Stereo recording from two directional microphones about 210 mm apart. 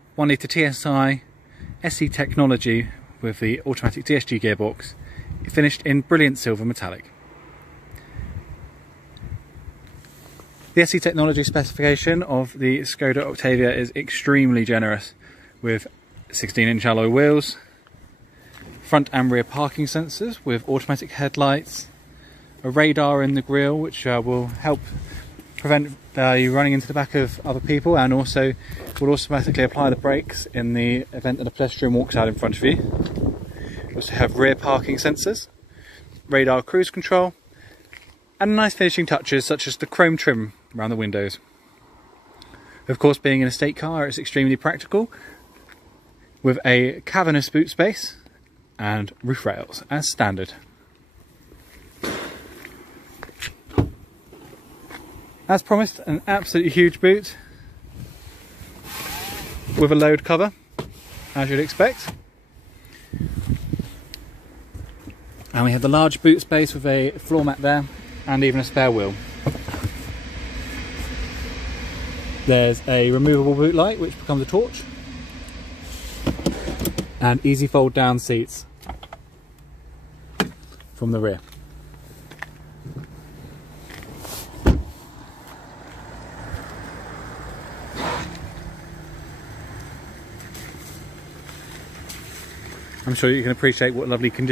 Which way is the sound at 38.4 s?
5° left (ahead or behind).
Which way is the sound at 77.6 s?
20° left (ahead or behind).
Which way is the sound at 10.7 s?
10° left (ahead or behind).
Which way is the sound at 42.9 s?
Centre (ahead or behind).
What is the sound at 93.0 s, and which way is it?
Speech, 20° left (ahead or behind).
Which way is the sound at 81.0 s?
15° left (ahead or behind).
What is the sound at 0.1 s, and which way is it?
Speech, centre (ahead or behind).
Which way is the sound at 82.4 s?
Centre (ahead or behind).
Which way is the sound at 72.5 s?
25° left (ahead or behind).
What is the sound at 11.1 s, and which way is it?
Speech, 20° left (ahead or behind).